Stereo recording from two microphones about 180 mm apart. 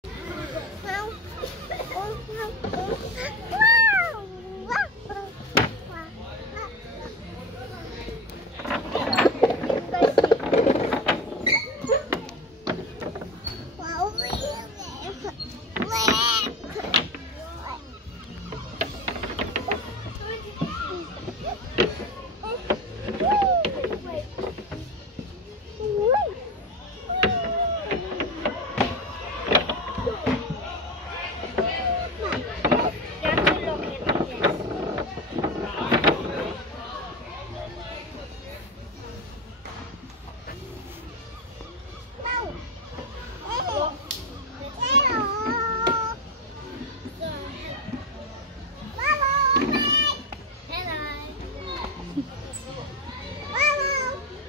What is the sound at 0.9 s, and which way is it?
Children playing, centre (ahead or behind).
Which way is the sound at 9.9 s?
25° left (ahead or behind).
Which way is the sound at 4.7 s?
Centre (ahead or behind).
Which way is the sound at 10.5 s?
35° left (ahead or behind).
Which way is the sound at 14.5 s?
20° right (ahead or behind).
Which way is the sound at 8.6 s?
Centre (ahead or behind).